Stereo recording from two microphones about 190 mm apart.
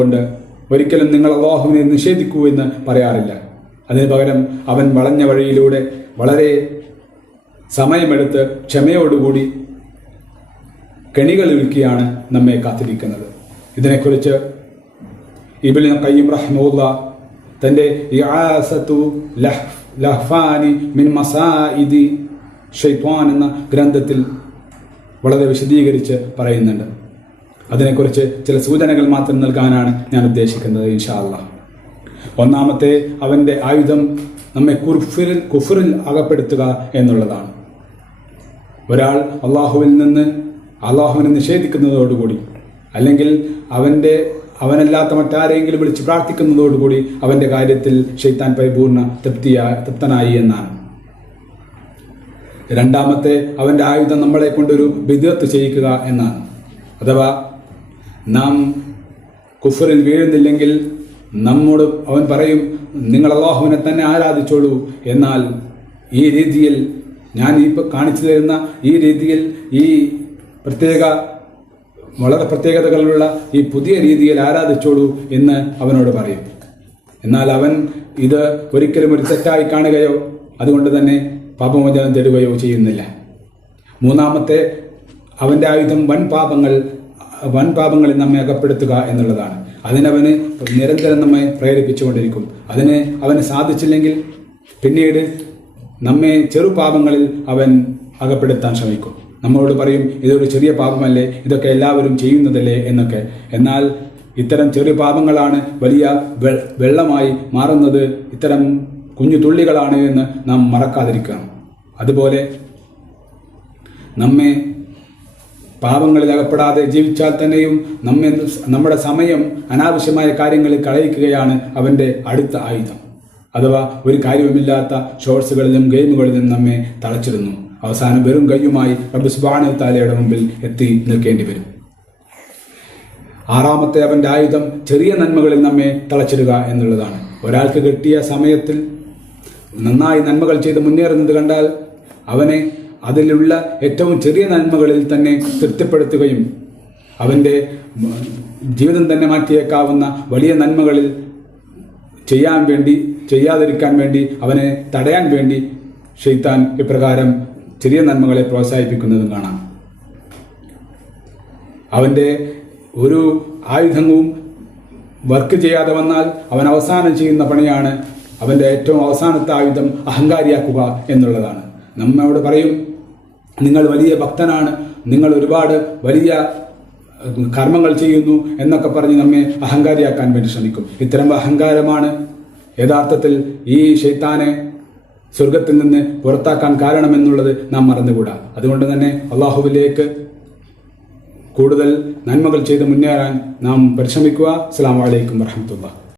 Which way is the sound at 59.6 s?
5° right (ahead or behind).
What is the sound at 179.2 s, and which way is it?
A man's voice, 5° right (ahead or behind).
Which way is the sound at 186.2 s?
5° right (ahead or behind).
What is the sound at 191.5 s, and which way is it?
A man's voice, 5° right (ahead or behind).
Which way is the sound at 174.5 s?
40° right (ahead or behind).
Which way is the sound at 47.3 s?
30° right (ahead or behind).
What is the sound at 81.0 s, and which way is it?
A man's voice, 5° right (ahead or behind).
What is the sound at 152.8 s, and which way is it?
A man's voice, 5° right (ahead or behind).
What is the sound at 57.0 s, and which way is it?
A man's voice, 35° right (ahead or behind).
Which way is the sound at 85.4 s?
5° right (ahead or behind).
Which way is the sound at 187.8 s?
5° right (ahead or behind).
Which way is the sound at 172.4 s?
5° right (ahead or behind).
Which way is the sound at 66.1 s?
Centre (ahead or behind).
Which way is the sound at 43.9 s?
5° right (ahead or behind).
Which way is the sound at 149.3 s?
5° right (ahead or behind).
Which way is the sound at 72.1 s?
5° right (ahead or behind).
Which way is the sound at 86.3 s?
35° right (ahead or behind).